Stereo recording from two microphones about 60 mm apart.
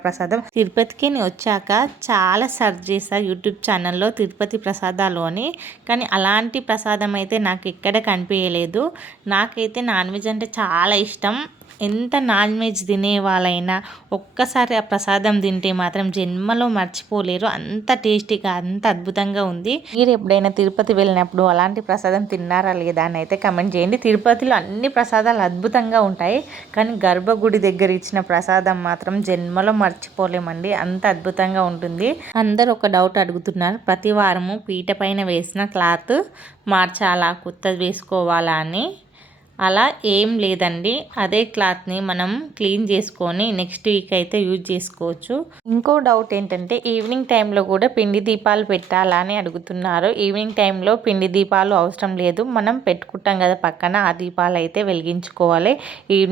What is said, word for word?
ప్రసాదం. తిరుపతికి నేను వచ్చాక చాలా సెర్చ్ చేశా యూట్యూబ్ ఛానల్లో తిరుపతి ప్రసాదాలు అని, కానీ అలాంటి ప్రసాదం అయితే నాకు ఎక్కడ కనిపించలేదు. నాకైతే నాన్ వెజ్ అంటే చాలా ఇష్టం. ఎంత నాన్ వెజ్ తినే వాళ్ళైనా ఒక్కసారి ఆ ప్రసాదం తింటే మాత్రం జన్మలో మర్చిపోలేరు. అంత టేస్టీగా అంత అద్భుతంగా ఉంది. మీరు ఎప్పుడైనా తిరుపతి వెళ్ళినప్పుడు అలాంటి ప్రసాదం తిన్నారా లేదా అని అయితే కమెంట్ చేయండి. తిరుపతిలో అన్ని ప్రసాదాలు అద్భుతంగా ఉంటాయి, కానీ గర్భగుడి దగ్గర ఇచ్చిన ప్రసాదం మాత్రం జన్మలో మర్చిపోలేమండి. అంత అద్భుతంగా ఉంటుంది. అందరూ ఒక డౌట్ అడుగుతున్నారు, ప్రతి వారము పీట పైన వేసిన క్లాత్ మార్చాలా, కొత్తది వేసుకోవాలా అని. అలా ఏం లేదండి, అదే క్లాత్ని మనం క్లీన్ చేసుకొని నెక్స్ట్ వీక్ అయితే యూజ్ చేసుకోవచ్చు. ఇంకో డౌట్ ఏంటంటే ఈవినింగ్ టైంలో కూడా పిండి దీపాలు పెట్టాలా అని అడుగుతున్నారు. ఈవినింగ్ టైంలో పిండి దీపాలు అవసరం లేదు, మనం పెట్టుకుంటాం కదా పక్కన, ఆ దీపాలు అయితే వెలిగించుకోవాలి. ఈవినింగ్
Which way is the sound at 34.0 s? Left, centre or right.
Right.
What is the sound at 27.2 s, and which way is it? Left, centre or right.
A woman's voice, right.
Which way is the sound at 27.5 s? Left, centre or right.
Right.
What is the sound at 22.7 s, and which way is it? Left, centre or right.
A woman's voice, right.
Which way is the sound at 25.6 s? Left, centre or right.
Right.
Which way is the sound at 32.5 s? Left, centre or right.
Right.